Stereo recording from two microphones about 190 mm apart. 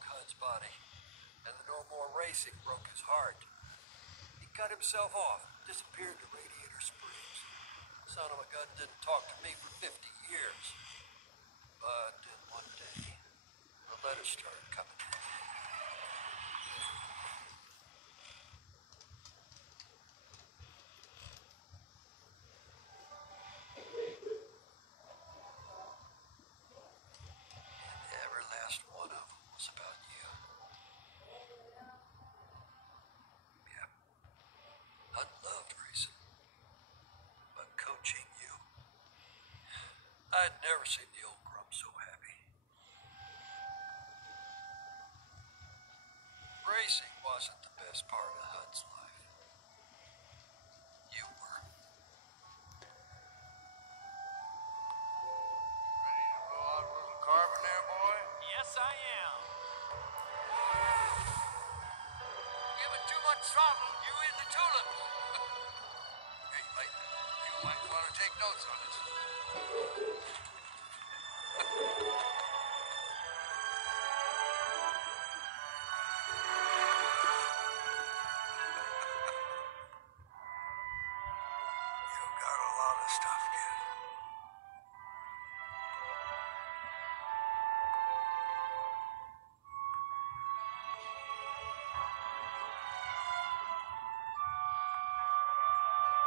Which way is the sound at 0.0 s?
35° right (ahead or behind).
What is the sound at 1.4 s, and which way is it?
A man's voice, 40° right (ahead or behind).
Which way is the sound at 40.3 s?
30° right (ahead or behind).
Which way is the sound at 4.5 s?
40° right (ahead or behind).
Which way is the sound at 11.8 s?
35° right (ahead or behind).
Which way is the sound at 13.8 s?
40° right (ahead or behind).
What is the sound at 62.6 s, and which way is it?
Music, 30° right (ahead or behind).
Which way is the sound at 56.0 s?
40° right (ahead or behind).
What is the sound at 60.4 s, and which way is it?
Music, 30° right (ahead or behind).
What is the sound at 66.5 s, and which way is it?
Music, 30° right (ahead or behind).